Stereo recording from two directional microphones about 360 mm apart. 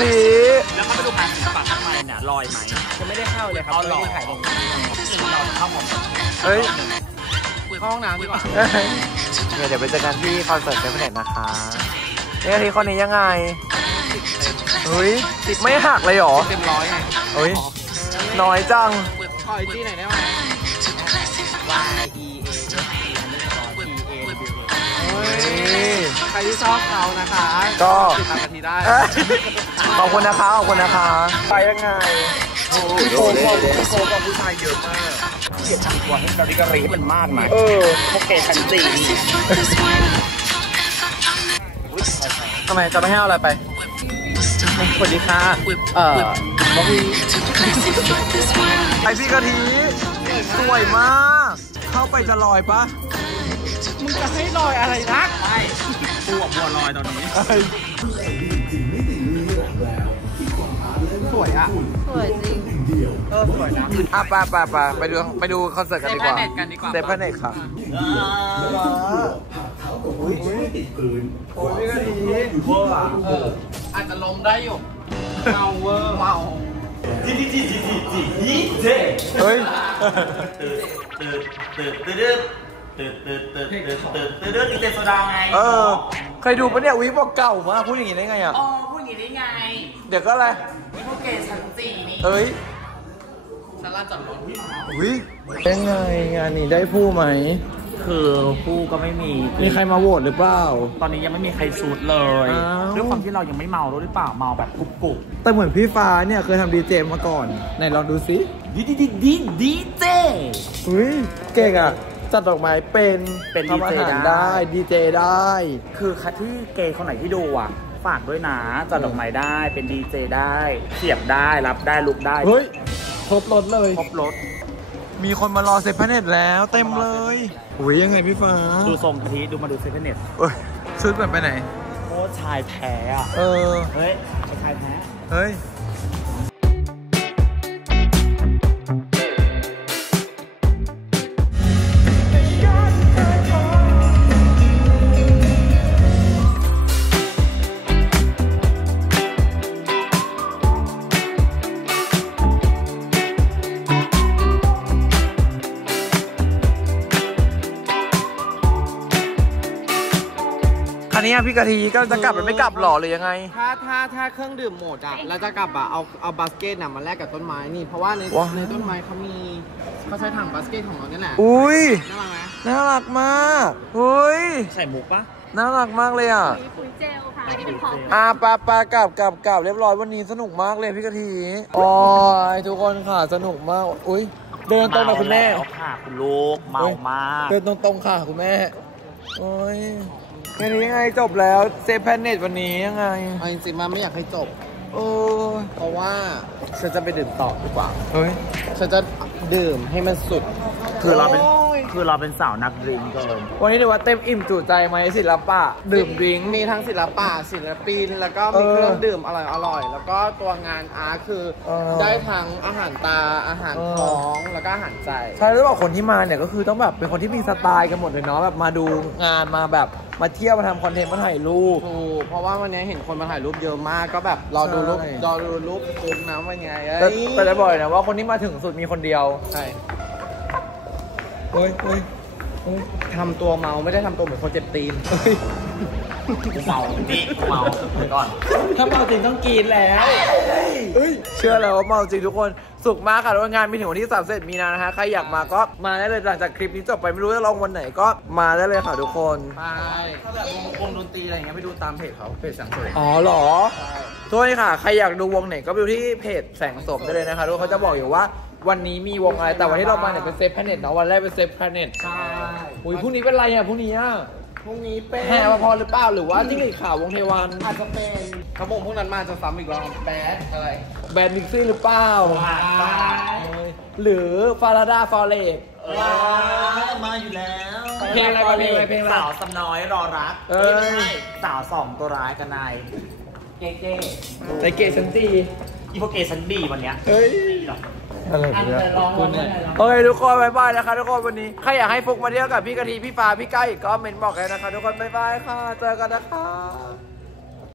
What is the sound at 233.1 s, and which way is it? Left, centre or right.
A man's voice, centre.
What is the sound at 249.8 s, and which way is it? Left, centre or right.
Speech, centre.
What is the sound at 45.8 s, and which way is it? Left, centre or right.
Speech, centre.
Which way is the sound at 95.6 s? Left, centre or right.
Centre.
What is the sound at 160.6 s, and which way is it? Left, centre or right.
Speech, centre.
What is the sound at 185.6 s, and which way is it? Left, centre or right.
Speech, centre.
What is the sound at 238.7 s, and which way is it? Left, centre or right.
Speech, centre.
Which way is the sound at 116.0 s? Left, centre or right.
Centre.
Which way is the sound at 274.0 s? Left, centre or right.
Centre.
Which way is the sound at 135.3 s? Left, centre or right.
Centre.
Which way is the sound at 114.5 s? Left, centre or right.
Centre.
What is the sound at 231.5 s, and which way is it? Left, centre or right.
Speech, centre.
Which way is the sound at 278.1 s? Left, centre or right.
Centre.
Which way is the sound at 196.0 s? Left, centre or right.
Centre.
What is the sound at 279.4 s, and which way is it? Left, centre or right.
Speech, centre.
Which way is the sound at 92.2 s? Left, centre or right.
Centre.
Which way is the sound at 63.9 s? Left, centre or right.
Centre.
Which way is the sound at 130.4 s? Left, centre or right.
Centre.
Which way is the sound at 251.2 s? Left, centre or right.
Centre.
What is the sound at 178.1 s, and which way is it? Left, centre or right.
Speech, centre.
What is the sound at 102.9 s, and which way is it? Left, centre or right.
Speech, centre.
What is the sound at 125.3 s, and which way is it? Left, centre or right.
Speech, centre.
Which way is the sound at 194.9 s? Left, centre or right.
Centre.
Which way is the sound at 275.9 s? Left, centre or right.
Centre.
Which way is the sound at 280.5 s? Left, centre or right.
Centre.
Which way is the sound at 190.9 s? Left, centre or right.
Centre.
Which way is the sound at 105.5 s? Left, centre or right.
Centre.